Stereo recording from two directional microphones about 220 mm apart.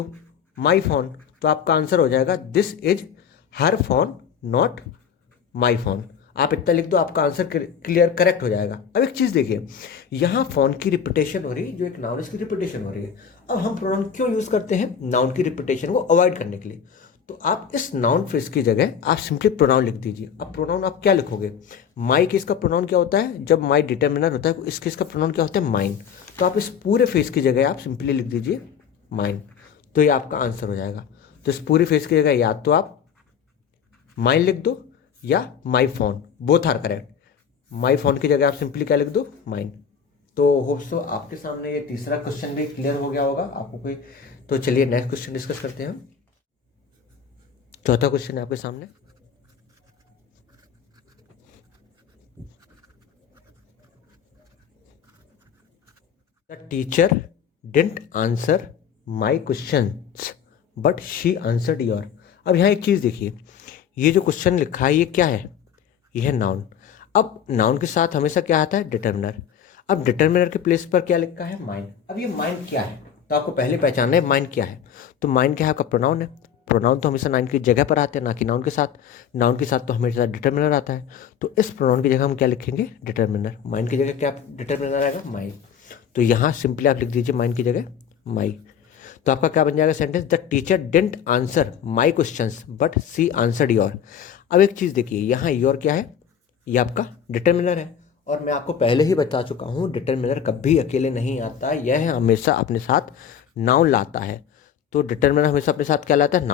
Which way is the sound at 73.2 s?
40° left (ahead or behind).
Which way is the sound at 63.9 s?
40° left (ahead or behind).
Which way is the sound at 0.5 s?
45° left (ahead or behind).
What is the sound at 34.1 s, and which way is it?
Speech, 45° left (ahead or behind).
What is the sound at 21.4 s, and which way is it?
Speech, 35° left (ahead or behind).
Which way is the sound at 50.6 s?
15° right (ahead or behind).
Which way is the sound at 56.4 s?
35° left (ahead or behind).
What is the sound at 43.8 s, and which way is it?
Speech, 40° left (ahead or behind).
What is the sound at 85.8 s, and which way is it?
A man's voice, 35° left (ahead or behind).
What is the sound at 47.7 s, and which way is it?
A man's voice, 40° left (ahead or behind).